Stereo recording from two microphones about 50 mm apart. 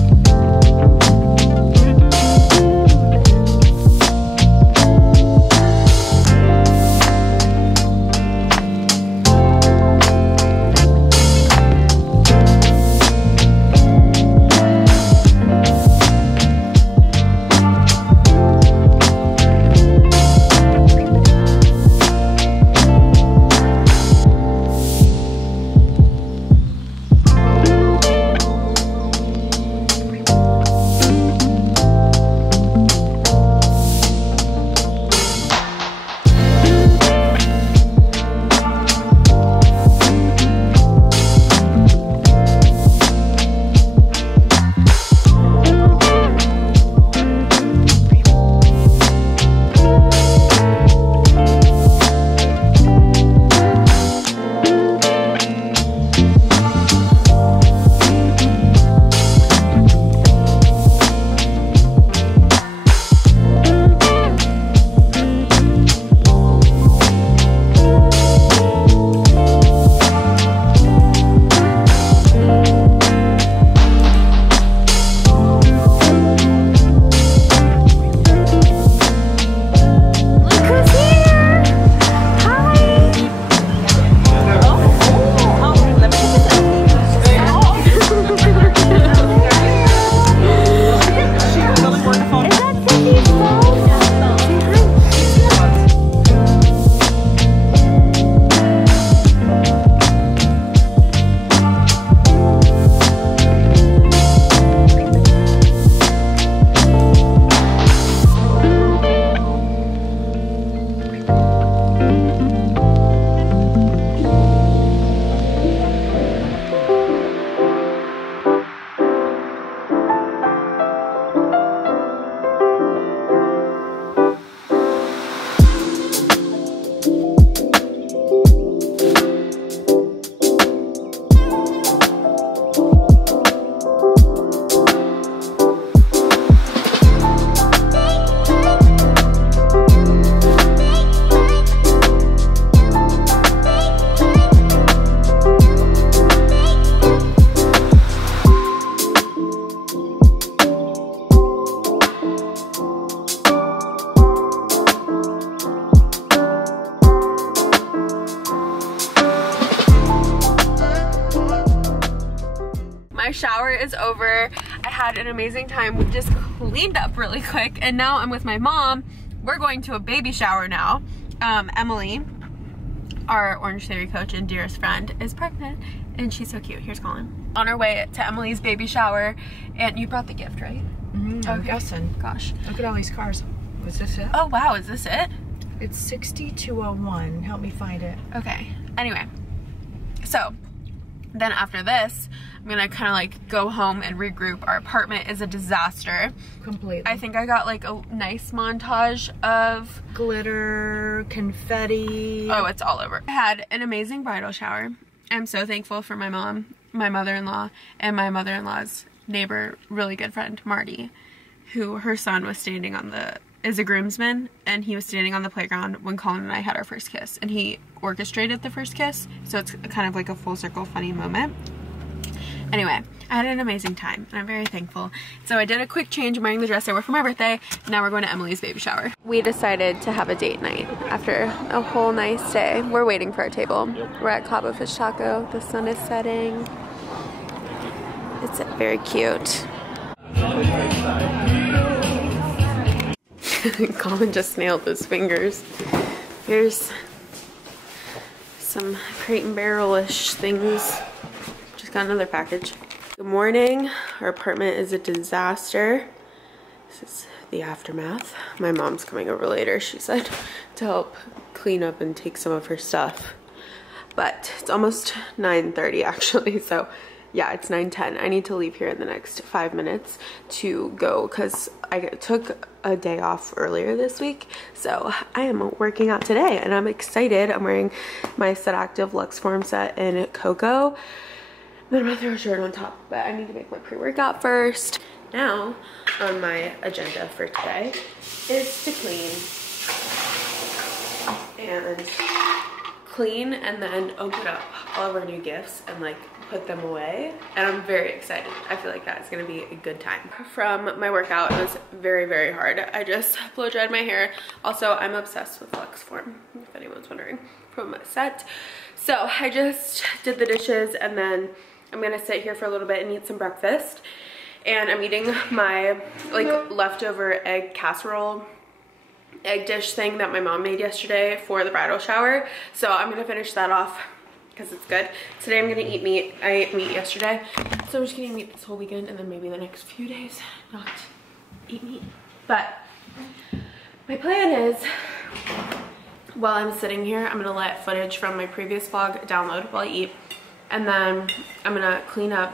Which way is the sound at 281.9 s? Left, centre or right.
Centre.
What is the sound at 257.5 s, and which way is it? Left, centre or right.
Speech, centre.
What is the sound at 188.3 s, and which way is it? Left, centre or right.
Speech, centre.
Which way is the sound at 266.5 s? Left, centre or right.
Centre.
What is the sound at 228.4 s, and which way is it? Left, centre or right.
Speech, centre.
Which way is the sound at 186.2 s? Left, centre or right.
Right.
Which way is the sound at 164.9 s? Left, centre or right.
Centre.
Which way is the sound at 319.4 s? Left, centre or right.
Centre.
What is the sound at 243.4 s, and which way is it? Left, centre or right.
A woman's voice, centre.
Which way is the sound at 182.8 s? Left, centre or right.
Right.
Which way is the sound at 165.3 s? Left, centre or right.
Centre.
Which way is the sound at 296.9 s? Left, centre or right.
Centre.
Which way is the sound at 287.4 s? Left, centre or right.
Centre.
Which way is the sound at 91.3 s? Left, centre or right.
Centre.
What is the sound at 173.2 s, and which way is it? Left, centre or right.
A woman's voice, centre.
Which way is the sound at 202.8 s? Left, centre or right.
Centre.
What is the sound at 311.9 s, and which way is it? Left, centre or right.
Speech, centre.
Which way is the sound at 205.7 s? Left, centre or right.
Centre.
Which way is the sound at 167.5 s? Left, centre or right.
Centre.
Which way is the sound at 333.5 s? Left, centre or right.
Centre.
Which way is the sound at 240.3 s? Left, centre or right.
Right.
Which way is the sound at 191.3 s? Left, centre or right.
Centre.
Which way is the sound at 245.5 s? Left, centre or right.
Centre.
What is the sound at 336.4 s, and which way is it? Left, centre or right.
Speech, centre.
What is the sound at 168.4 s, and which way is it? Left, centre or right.
A woman's voice, centre.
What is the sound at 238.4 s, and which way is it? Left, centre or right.
A woman's voice, centre.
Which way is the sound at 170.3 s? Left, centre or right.
Centre.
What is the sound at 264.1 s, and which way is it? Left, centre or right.
Speech, centre.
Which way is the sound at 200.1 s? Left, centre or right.
Right.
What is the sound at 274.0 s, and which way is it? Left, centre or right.
Speech, centre.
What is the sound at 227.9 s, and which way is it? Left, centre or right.
Speech, centre.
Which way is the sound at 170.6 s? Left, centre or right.
Centre.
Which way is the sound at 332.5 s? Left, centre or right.
Centre.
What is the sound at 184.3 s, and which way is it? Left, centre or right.
Speech, centre.